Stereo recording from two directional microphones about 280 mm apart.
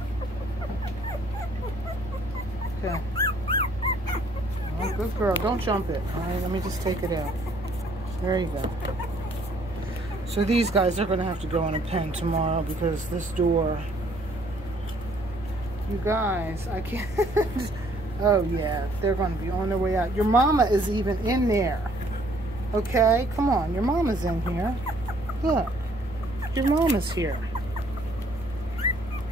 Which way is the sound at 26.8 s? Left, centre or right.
Centre.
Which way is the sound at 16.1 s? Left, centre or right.
Centre.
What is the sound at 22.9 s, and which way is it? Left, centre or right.
A woman's voice, centre.